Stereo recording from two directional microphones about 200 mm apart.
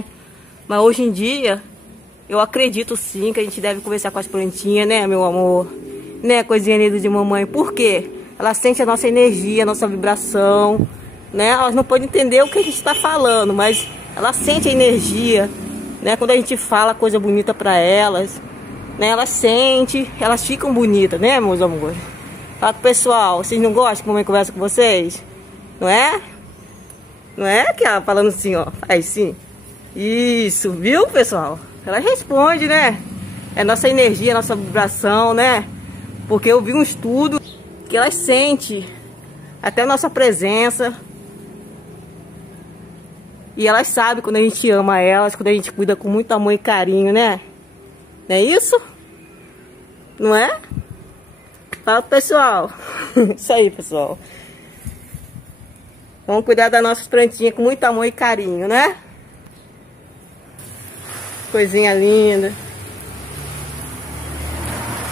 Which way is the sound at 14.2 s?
15° left (ahead or behind).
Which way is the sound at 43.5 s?
20° left (ahead or behind).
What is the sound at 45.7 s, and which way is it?
Speech, 15° left (ahead or behind).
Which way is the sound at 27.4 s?
10° left (ahead or behind).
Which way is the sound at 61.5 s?
15° left (ahead or behind).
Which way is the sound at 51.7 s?
15° left (ahead or behind).